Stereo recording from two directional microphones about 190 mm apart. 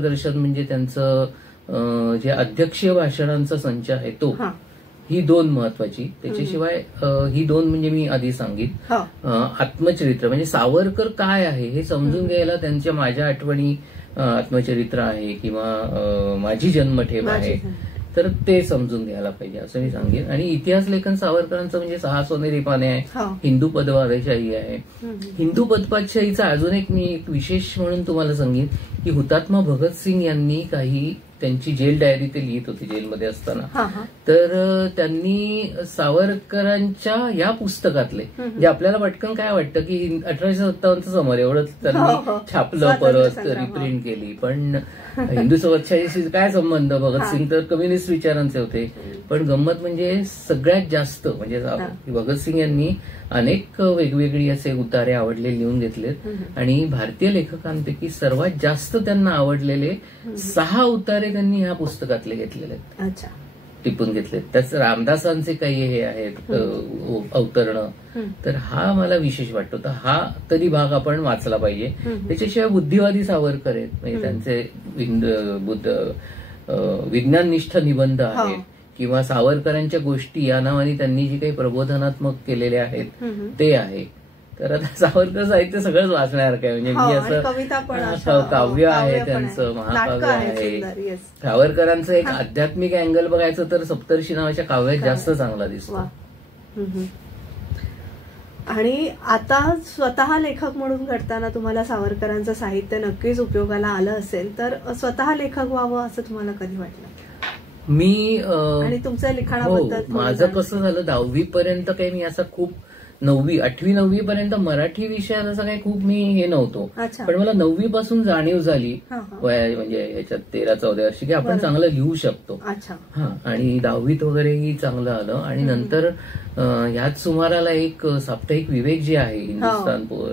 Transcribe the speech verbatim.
दर्शन म्हणजे त्यांचं जे अध्यक्षीय भाषणांचा संच आहे तो, ही दोन महत्वाची. त्याच्याशिवाय ही दोन म्हणजे मी आधी सांगितलं आत्मचरित्र म्हणजे सावरकर काय आहे हे समजून घ्यायला त्यांच्या माझ्या आठवणी आत्मचरित्र आहे किंवा माझी जन्मठेप आहे तर ते समजून घ्यायला पाहिजे असं मी सांगेन. आणि इतिहास लेखन सावरकरांचं म्हणजे सहा सोनेरी पाने आहे, हिंदू पदवादशाही आहे. हिंदू पदपातशाहीचा अजून एक मी एक विशेष म्हणून तुम्हाला सांगेन की हुतात्मा भगतसिंग यांनी काही त्यांची जेल डायरी ते लिहित होती जेलमध्ये असताना, तर त्यांनी सावरकरांच्या या पुस्तकातले म्हणजे आपल्याला पटकन काय वाटतं की अठराशे सत्तावन्नचं समोर एवढंच त्यांनी छापलं परत रिप्रिंट केली, पण हिंदू पदशाहीशी काय संबंध, भगतसिंग तर कम्युनिस्ट विचारांचे होते. पण गंमत म्हणजे सगळ्यात जास्त म्हणजे भगतसिंग यांनी अनेक वेगवेगळी असे उतारे आवडले लिहून घेतलेत आणि भारतीय लेखकांपैकी सर्वात जास्त त्यांना आवडलेले सहा उतारे त्यांनी ह्या पुस्तकातले घेतलेले आहेत, टिपून घेतलेत. त्याच रामदासांचे काही हे आहेत अवतरणं, तर हा मला विशेष वाटतो. तर हा तरी भाग आपण वाचला पाहिजे. त्याच्याशिवाय बुद्धिवादी सावरकर आहेत म्हणजे त्यांचे बुद्ध विज्ञाननिष्ठ निबंध आहेत किंवा सावरकरांच्या गोष्टी या नावाने त्यांनी जी काही प्रबोधनात्मक केलेले आहेत ते आहे. तर आता सावरकर साहित्य सगळंच वाचण्यासारखं आहे म्हणजे मी असं काव्य आहे त्यांचं, महाकाव्य आहे. सावरकरांचं एक आध्यात्मिक अँगल बघायचं तर सप्तर्षी नावाच्या काव्यात जास्त चांगला दिसतो. आणि आता स्वतः लेखक म्हणून करताना तुम्हाला सावरकरांचं साहित्य नक्कीच उपयोगाला आलं असेल, तर स्वतः लेखक व्हावं असं तुम्हाला कधी वाटलं? मी आणि तुमच्या लिखाणाबद्दल माझं कसं झालं, दहावी पर्यंत काही मी असं खूप नववी आठवी नववी पर्यंत मराठी विषयात असं काही खूप मी हे नव्हतो, पण मला नववी पासून जाणीव झाली म्हणजे याच्यात तेरा चौदा वर्षी की आपण चांगलं लिहू शकतो. हा आणि दहावीत वगैरेही चांगलं आलं आणि नंतर ह्याच सुमाराला एक साप्ताहिक विवेक जे आहे हिंदुस्थान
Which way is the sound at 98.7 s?
15° left (ahead or behind).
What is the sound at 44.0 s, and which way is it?
Speech, 15° right (ahead or behind).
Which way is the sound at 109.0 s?
15° left (ahead or behind).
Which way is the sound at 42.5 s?
10° right (ahead or behind).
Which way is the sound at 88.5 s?
10° right (ahead or behind).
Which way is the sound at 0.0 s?
10° right (ahead or behind).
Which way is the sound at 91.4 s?
10° right (ahead or behind).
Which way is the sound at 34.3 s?
15° right (ahead or behind).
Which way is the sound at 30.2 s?
15° right (ahead or behind).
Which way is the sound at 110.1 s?
15° right (ahead or behind).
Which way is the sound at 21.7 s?
10° right (ahead or behind).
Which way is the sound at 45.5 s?
10° right (ahead or behind).